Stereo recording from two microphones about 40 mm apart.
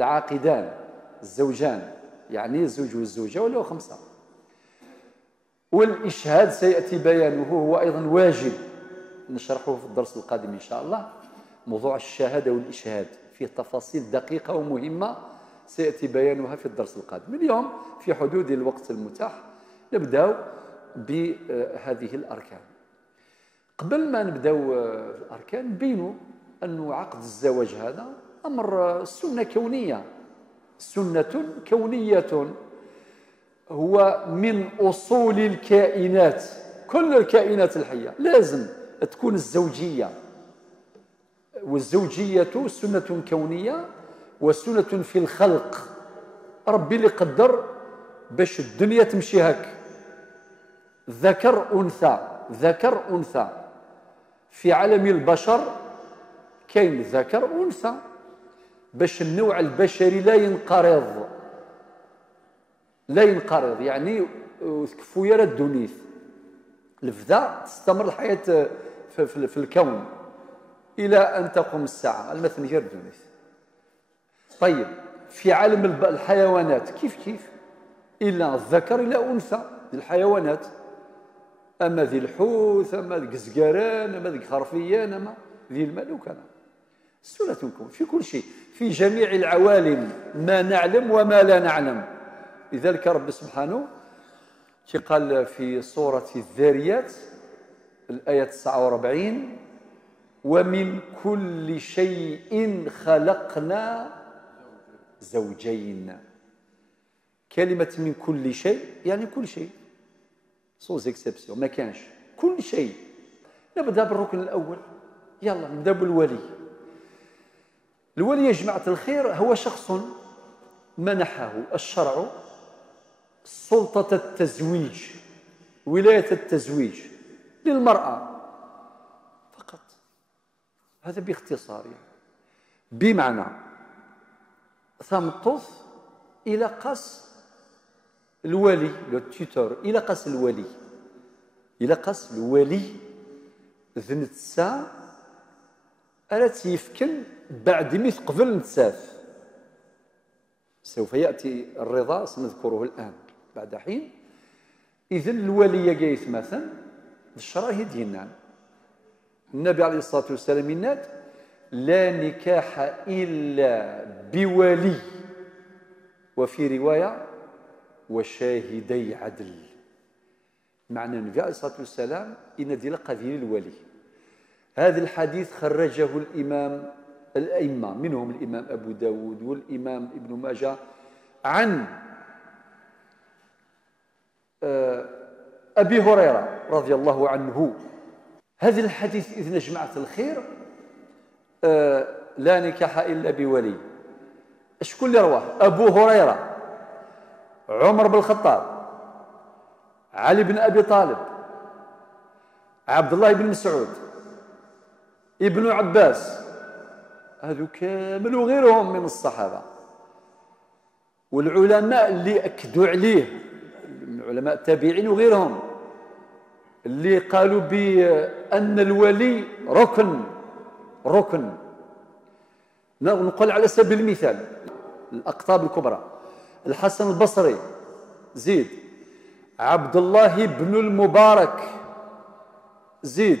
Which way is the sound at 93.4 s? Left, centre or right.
Centre.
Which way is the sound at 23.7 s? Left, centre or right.
Centre.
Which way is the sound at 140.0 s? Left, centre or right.
Centre.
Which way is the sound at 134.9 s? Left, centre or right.
Centre.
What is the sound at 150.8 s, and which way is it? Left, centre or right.
A man's voice, centre.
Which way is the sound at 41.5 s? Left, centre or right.
Left.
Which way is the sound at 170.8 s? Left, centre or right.
Left.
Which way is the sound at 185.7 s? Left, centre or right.
Centre.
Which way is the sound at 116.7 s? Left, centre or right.
Left.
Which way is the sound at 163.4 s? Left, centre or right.
Left.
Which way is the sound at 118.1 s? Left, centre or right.
Left.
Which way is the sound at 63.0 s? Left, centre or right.
Centre.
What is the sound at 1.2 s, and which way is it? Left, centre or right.
A man's voice, centre.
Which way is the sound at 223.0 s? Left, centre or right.
Centre.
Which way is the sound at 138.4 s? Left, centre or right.
Centre.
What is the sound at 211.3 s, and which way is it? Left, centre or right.
A man's voice, centre.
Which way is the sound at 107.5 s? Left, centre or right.
Left.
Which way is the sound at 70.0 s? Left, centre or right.
Left.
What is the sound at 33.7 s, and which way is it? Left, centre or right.
A man's voice, centre.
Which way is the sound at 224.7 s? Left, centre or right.
Left.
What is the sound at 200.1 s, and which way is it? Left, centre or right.
A man's voice, centre.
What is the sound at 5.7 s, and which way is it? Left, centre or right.
A man's voice, left.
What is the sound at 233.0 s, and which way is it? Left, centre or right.
A man's voice, centre.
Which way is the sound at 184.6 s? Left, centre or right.
Centre.